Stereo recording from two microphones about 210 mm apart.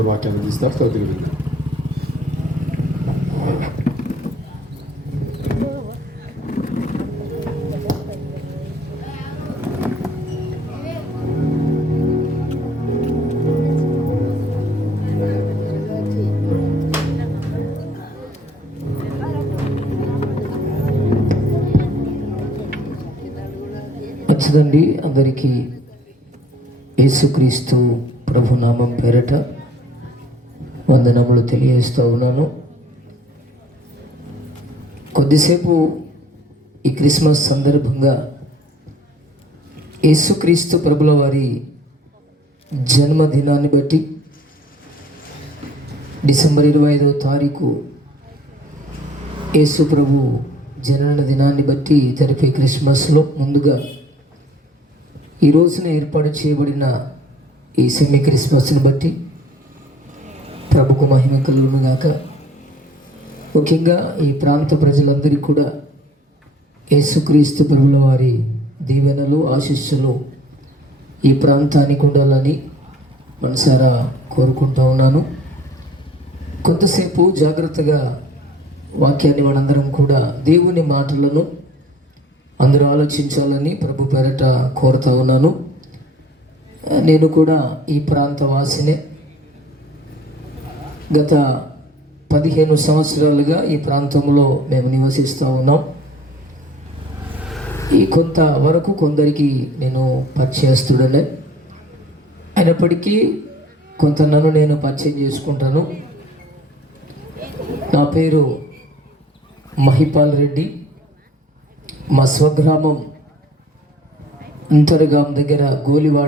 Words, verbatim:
వాక్యాన్ని అందిస్తారు. చదువు విందాం. మంచిదండి. అందరికీ యేసుక్రీస్తు ప్రభు నామం పేరట వందనములు తెలియజేస్తూ ఉన్నాను. కొద్దిసేపు ఈ క్రిస్మస్ సందర్భంగా యేసుక్రీస్తు ప్రభుల వారి జన్మదినాన్ని బట్టి డిసెంబర్ ఇరవై ఐదవ తారీఖు యేసు ప్రభు జనన దినాన్ని బట్టి జరిపే క్రిస్మస్లో ముందుగా ఈ రోజున ఏర్పాటు చేయబడిన ఈ సెమీ క్రిస్మస్ని బట్టి ప్రభుకు మహిమ కలుగును గాక. ముఖ్యంగా ఈ ప్రాంత ప్రజలందరికీ కూడా యేసుక్రీస్తు ప్రభుల వారి దీవెనలు ఆశీస్సులు ఈ ప్రాంతానికి ఉండాలని మనసారా కోరుకుంటూ ఉన్నాను. కొంతసేపు జాగ్రత్తగా వాక్యాన్ని మనందరం కూడా దేవుని మాటలను అందరూ ఆలోచించాలని ప్రభు పేరట కోరుతూ ఉన్నాను. నేను కూడా ఈ ప్రాంత వాసినే. గత పదిహేను సంవత్సరాలుగా ఈ ప్రాంతంలో మేము నివసిస్తూ ఉన్నాం. ఈ కొంత వరకు కొందరికి నేను పరిచయస్తుడనే, అయినప్పటికీ కొంత నన్ను నేను పరిచయం చేసుకుంటాను. నా పేరు మహిపాల్ రెడ్డి. మా స్వగ్రామం అంతర్గాం దగ్గర గోలివాడ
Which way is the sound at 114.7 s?
40° right (ahead or behind).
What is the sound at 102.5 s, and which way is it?
A man's voice, 35° right (ahead or behind).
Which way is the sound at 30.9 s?
35° right (ahead or behind).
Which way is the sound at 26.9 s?
35° right (ahead or behind).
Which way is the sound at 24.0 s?
35° right (ahead or behind).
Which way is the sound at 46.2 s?
35° right (ahead or behind).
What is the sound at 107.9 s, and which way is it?
A man's voice, 40° right (ahead or behind).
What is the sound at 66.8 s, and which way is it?
Speech, 35° right (ahead or behind).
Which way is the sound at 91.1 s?
40° right (ahead or behind).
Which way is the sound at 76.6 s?
35° right (ahead or behind).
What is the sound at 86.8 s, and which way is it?
Speech, 40° right (ahead or behind).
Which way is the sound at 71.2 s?
35° right (ahead or behind).